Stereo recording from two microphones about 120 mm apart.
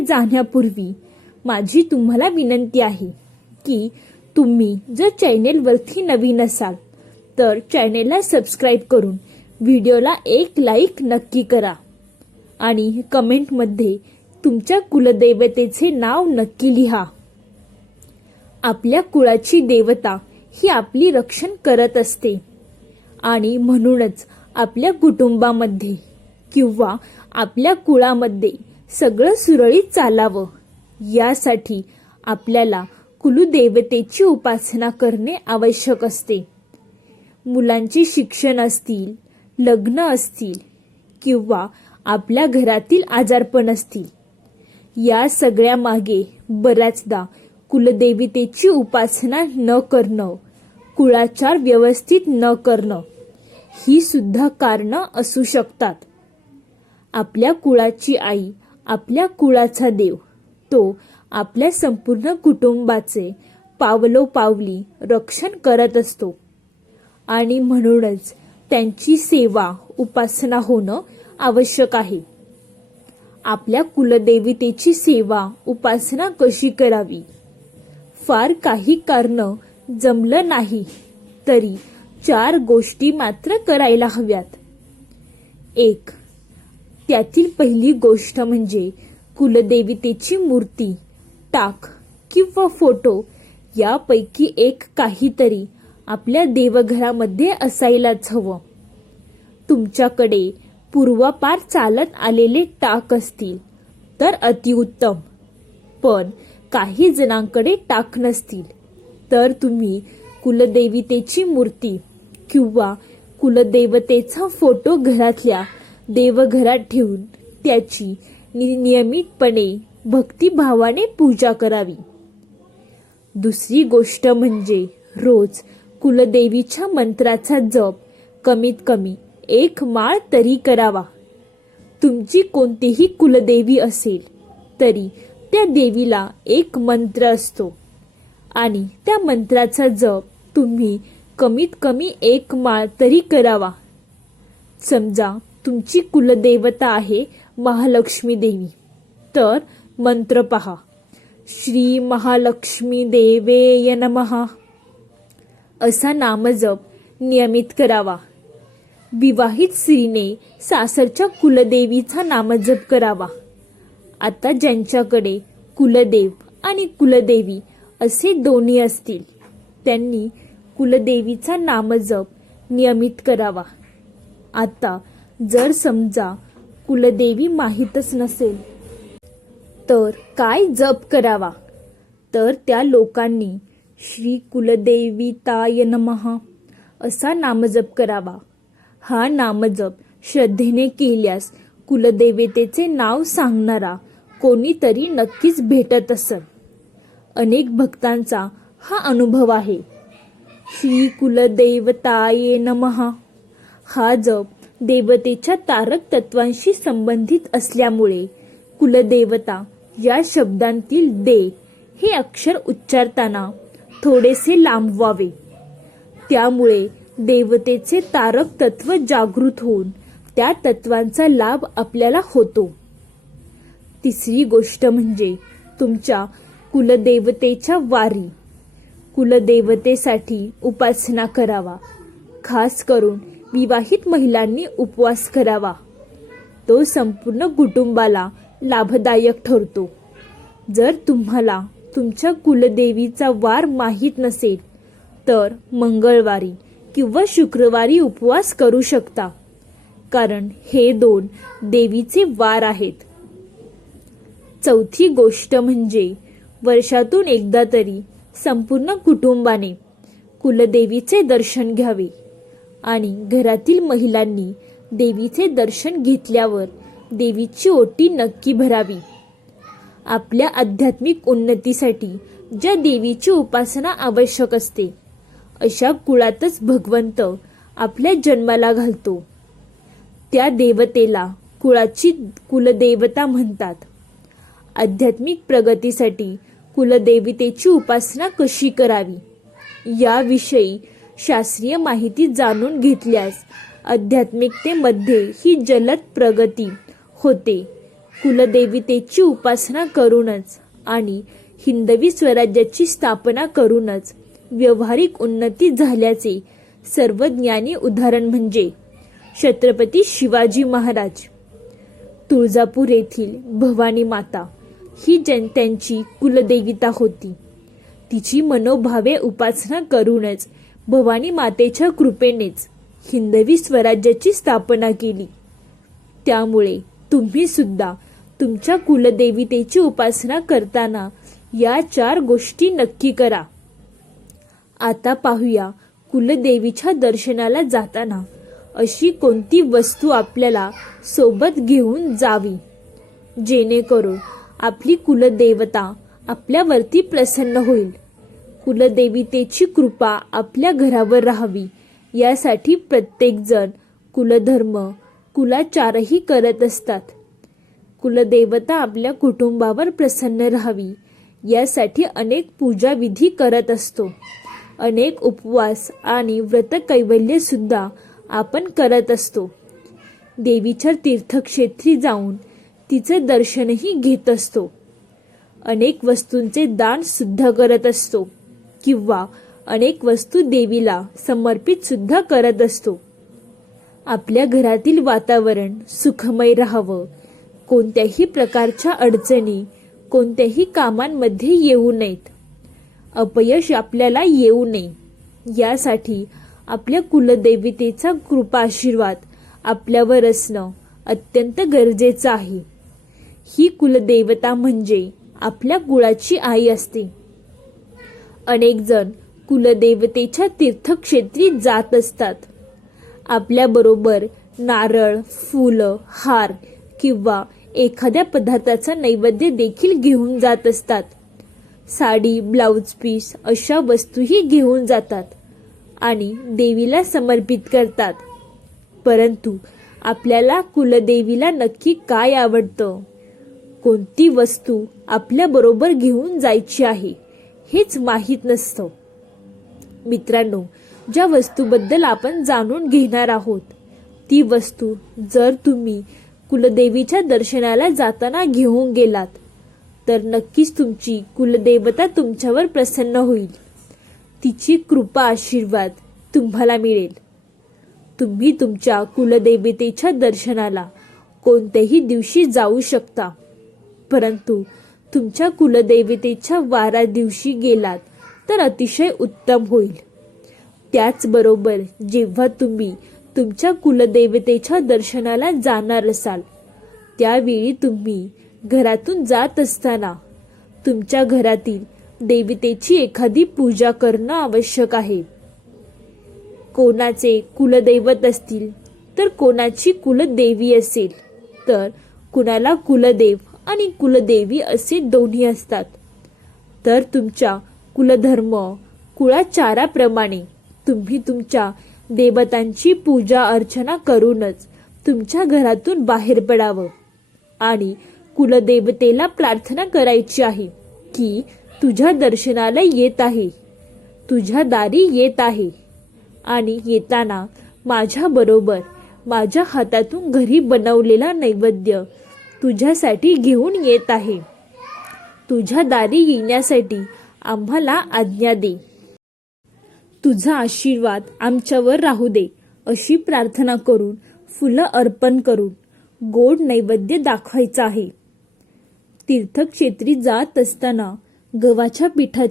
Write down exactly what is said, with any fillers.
जाण्यापूर्वी माझी तुम्हाला विनंती आहे की तुम्ही जर चॅनेलवरती नवीन असाल तर चॅनेलला सबस्क्राईब करून व्हिडिओला एक लाईक नक्की करा आणि कमेंटमध्ये तुमच्या कुलदेवतेचे नाव नक्की लिहा। आपल्या कुळाची देवता ही आपली रक्षण करत असते आणि म्हणूनच आपल्या कुटुंबामध्ये किंवा आपल्या कुळामध्ये सगळं सुरळीत चालावं यासाठी आपल्याला कुलदेवतेची उपासना करणे आवश्यक असते। मुलांचे शिक्षण असतील, लग्न असतील किंवा आपल्या घरातील आजारपण असतील, या सगळ्या मागे बऱ्याचदा कुलदेवतेची उपासना न करणं, कुळाचार व्यवस्थित न करणं ही सुद्धा कारणं असू शकतात। आपल्या कुळाची आई, आपल्या कुळाचा देव, तो आपल्या संपूर्ण कुटुंबाचे पावलोपावली रक्षण करत असतो आणि म्हणूनच त्यांची सेवा, उपासना होणं आवश्यक आहे। आपल्या कुलदेवतेची सेवा, उपासना कशी करावी? फार काही कारणं जमलं नाही तरी चार गोष्टी मात्र करायला हव्यात। एक, त्यातील पहिली गोष्ट म्हणजे कुलदेवतेची मूर्ती, टाक किंवा फोटो यापैकी एक काहीतरी आपल्या देवघरामध्ये असायलाच हवं। तुमच्याकडे पूर्वापार चालत आलेले टाक असतील तर अतिउत्तम, पण काही जणांकडे टाक नसतील तर तुम्ही कुलदेवतेची मूर्ती किंवा कुलदेवतेचा फोटो घरातल्या देवघरात ठेवून त्याची नियमितपणे भक्तिभावाने पूजा करावी। दुसरी गोष्ट म्हणजे रोज कुलदेवीच्या मंत्राचा जप कमीत कमी एक माळ तरी करावा। तुमची कोणतीही कुलदेवी असेल तरी त्या देवीला एक मंत्र असतो आणि त्या मंत्राचा जप तुम्ही कमीत कमी एक माळ तरी करावा। समजा तुमची कुलदेवता आहे महालक्ष्मी देवी, तर मंत्र पहा, श्री महालक्ष्मी देवेय नमः असा नामजप नियमित करावा। विवाहित स्त्रीने सासरच्या कुलदेवीचा नामजप करावा। आता ज्यांच्याकडे कुलदेव आणि कुलदेवी असे दोन्ही असतील त्यांनी कुलदेवीचा नामजप नियमित करावा। आता जर समजा कुलदेवी माहीतच नसेल तर काय जप करावा? तर त्या लोकांनी श्री कुलदेवीताय नमः असा नामजप करावा। हा नामजप श्रद्धेने केल्यास कुलदेवतेचे नाव सांगणारा कोणीतरी नक्कीच भेटत असत। अनेक भक्तांचा हा अनुभव आहे। श्री कुलदेवताय नमः हा जप देवतेच्या तारक तत्वांशी संबंधित असल्यामुळे कुलदेवता या शब्दांतील दे हे अक्षर उच्चारताना थोडेसे लांबवावे। त्यामुळे देवतेचे तारक तत्व जागृत होऊन त्या तत्वांचा लाभ आपल्याला होतो। तिसरी गोष्ट म्हणजे तुमच्या कुलदेवतेच्या वारी, कुलदेवतेसाठी उपासना करावा। खास करून विवाहित महिलांनी उपवास करावा। तो संपूर्ण कुटुंबाला लाभदायक ठरतो। जर तुम्हाला तुमच्या कुलदेवीचा वार माहीत नसेल तर मंगळवारी किंवा शुक्रवारी उपवास करू शकता, कारण हे दोन देवीचे वार आहेत। चौथी गोष्ट म्हणजे वर्षातून एकदा तरी संपूर्ण कुटुंबाने कुलदेवीचे दर्शन घ्यावे आणि घरातील महिलांनी देवीचे दर्शन घेतल्यावर देवीची ओटी नक्की भरावी। आपल्या आध्यात्मिक उन्नतीसाठी ज्या देवीची उपासना आवश्यक असते अशा कुळातच भगवंत आपल्या जन्माला घालतो। त्या देवतेला कुळाची कुलदेवता म्हणतात। आध्यात्मिक प्रगतीसाठी कुलदेवतेची उपासना कशी करावी याविषयी शास्त्रीय माहिती जाणून घेतल्यास आध्यात्मिकतेमध्ये ही जलद प्रगती होते. कुलदेवतेची उपासना करूनच आणि हिंदवी स्वराज्याची स्थापना करूनच व्यावहारिक उन्नती झाल्याचे सर्वज्ञानी उदाहरण म्हणजे छत्रपती शिवाजी महाराज. तुळजापूर येथील भवानी माता ही जन त्यांची कुलदेवता होती. तिची मनोभावे उपासना करूनच भवानी मातेच्या कृपेनेच हिंदवी स्वराज्याची स्थापना केली. त्यामुळे तुम्ही सुद्धा तुमच्या कुलदेवतेची उपासना करताना या चार गोष्टी नक्की करा. आता पाहूया कुलदेवीच्या दर्शनाला जाताना अशी कोणती वस्तू आपल्याला सोबत घेऊन जावी जेणेकरून आपली कुलदेवता आपल्यावरती प्रसन्न होईल. कुलदेवतेची कृपा आपल्या घरावर राहावी यासाठी प्रत्येकजण कुलधर्म कुलाचारही करत असतात. कुलदेवता आपल्या कुटुंबावर प्रसन्न राहावी यासाठी अनेक पूजा विधी करत असतो. अनेक उपवास आणि व्रत कैवल्य सुद्धा आपण करत असतो. देवीच्या तीर्थक्षेत्री जाऊन तिचे दर्शनही घेत असतो. अनेक वस्तूंचे दान सुद्धा करत असतो किंवा अनेक वस्तू देवीला समर्पित सुद्धा करत असतो. आपल्या घरातील वातावरण सुखमय राहावं, कोणत्याही प्रकारच्या अडचणी कोणत्याही कामांमध्ये येऊ नयेत, अपयश आपल्याला येऊ नये यासाठी आपल्या कुलदेवतेचा कृपा आशीर्वाद आपल्यावर असणं अत्यंत गरजेचं आहे. ही कुलदेवता म्हणजे आपल्या कुळाची आई असते. अनेक जण कुलदेवतेच्या तीर्थक्षेत्री जात असतात. आपल्याबरोबर नारळ, फुलं, हार किंवा एखाद्या पदार्थाचा नैवेद्य देखील घेऊन जात असतात. साडी, ब्लाउज पीस अशा वस्तूही घेऊन जातात आणि देवीला समर्पित करतात. परंतु आपल्याला कुलदेवीला नक्की काय आवडतं, कोणती वस्तू आपल्याबरोबर घेऊन जायची आहे हेच माहीत नसतं. मित्रांनो, ज्या वस्तूबद्दल आपण जाणून घेणार आहोत ती वस्तू जर तुम्ही कुलदेवीच्या दर्शनाला जाताना घेऊन गेलात तर नक्कीच तुमची कुलदेवता तुमच्यावर प्रसन्न होईल. तिची कृपा आशीर्वाद तुम्हाला मिळेल. तुम्ही तुमच्या कुलदेवतेच्या दर्शनाला कोणत्याही दिवशी जाऊ शकता, परंतु तुमच्या कुलदेवतेच्या वारा दिवशी गेलात तर अतिशय उत्तम होईल. त्याचबरोबर जेव्हा तुम्ही तुमच्या कुलदेवतेच्या दर्शनाला जाणार असाल त्यावेळी तुम्ही घरातून जात असताना तुमच्या घरातील देवतेची एखादी पूजा करणं आवश्यक आहे. कोणाचे कुलदैवत असतील तर कोणाची कुलदेवी असेल तर कुणाला कुलदेव आणि कुलदेवी असे दोन्ही असतात. तर तुमच्या कुलधर्म कुळाचाराप्रमाणे तुम्ही तुमच्या देवतांची पूजा अर्चना करूनच तुमच्या घरातून बाहेर पडावं आणि कुलदेवतेला प्रार्थना करायची आहे की तुझ्या दर्शनाला येत आहे, तुझ्या दारी येत आहे आणि येताना माझ्याबरोबर माझ्या हातातून घरी बनवलेला नैवेद्य तुझ्यासाठी घेऊन येत आहे. तुझ्या दारी येण्यासाठी आम्हाला आज्ञा दे. तुझा आशीर्वाद आमच्यावर राहू दे अशी प्रार्थना करून फुलं अर्पण करून गोड नैवेद्य दाखवायचा आहे. तीर्थक्षेत्री जात असताना गव्हाच्या पिठाची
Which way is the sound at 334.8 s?
25° left (ahead or behind).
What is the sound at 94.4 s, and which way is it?
A woman's voice, 25° left (ahead or behind).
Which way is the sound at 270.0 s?
30° left (ahead or behind).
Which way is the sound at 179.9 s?
20° left (ahead or behind).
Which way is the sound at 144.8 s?
25° left (ahead or behind).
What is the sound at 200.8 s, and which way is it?
A woman's voice, 25° left (ahead or behind).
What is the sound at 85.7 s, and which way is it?
A woman's voice, 30° left (ahead or behind).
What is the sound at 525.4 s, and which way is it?
A woman's voice, 20° left (ahead or behind).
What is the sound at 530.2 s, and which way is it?
A woman's voice, 5° left (ahead or behind).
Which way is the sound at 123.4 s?
25° left (ahead or behind).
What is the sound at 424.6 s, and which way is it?
A woman's voice, 20° left (ahead or behind).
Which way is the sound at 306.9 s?
25° left (ahead or behind).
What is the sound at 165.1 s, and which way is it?
A woman's voice, 25° left (ahead or behind).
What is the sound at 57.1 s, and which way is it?
A woman's voice, 30° left (ahead or behind).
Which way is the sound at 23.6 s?
20° left (ahead or behind).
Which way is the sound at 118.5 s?
25° left (ahead or behind).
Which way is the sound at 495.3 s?
25° left (ahead or behind).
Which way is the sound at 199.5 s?
40° left (ahead or behind).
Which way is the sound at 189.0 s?
20° left (ahead or behind).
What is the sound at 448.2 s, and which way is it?
A woman's voice, 25° left (ahead or behind).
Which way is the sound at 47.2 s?
25° left (ahead or behind).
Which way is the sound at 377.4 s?
25° left (ahead or behind).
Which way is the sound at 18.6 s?
25° left (ahead or behind).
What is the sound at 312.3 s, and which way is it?
A woman's voice, 25° left (ahead or behind).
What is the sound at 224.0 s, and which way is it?
A woman's voice, 25° left (ahead or behind).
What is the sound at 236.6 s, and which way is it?
A woman's voice, 25° left (ahead or behind).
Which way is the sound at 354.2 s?
25° left (ahead or behind).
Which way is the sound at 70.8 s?
30° left (ahead or behind).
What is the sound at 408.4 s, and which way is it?
A woman's voice, 25° left (ahead or behind).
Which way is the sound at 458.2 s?
20° left (ahead or behind).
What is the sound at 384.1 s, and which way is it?
A woman's voice, 25° left (ahead or behind).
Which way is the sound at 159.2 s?
25° left (ahead or behind).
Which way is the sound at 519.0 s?
20° left (ahead or behind).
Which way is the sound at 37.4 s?
25° left (ahead or behind).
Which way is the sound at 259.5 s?
30° left (ahead or behind).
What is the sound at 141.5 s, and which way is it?
A woman's voice, 25° left (ahead or behind).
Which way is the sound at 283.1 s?
25° left (ahead or behind).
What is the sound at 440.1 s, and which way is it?
A woman's voice, 25° left (ahead or behind).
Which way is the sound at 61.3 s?
30° left (ahead or behind).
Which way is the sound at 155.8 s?
25° left (ahead or behind).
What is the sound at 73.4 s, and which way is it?
A woman's voice, 30° left (ahead or behind).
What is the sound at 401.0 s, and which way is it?
A woman's voice, 25° left (ahead or behind).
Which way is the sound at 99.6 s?
25° left (ahead or behind).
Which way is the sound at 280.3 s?
25° left (ahead or behind).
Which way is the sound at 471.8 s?
25° left (ahead or behind).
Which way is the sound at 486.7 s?
20° left (ahead or behind).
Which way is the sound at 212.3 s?
20° left (ahead or behind).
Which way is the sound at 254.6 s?
20° left (ahead or behind).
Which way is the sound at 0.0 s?
25° left (ahead or behind).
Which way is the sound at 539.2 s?
20° left (ahead or behind).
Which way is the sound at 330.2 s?
25° left (ahead or behind).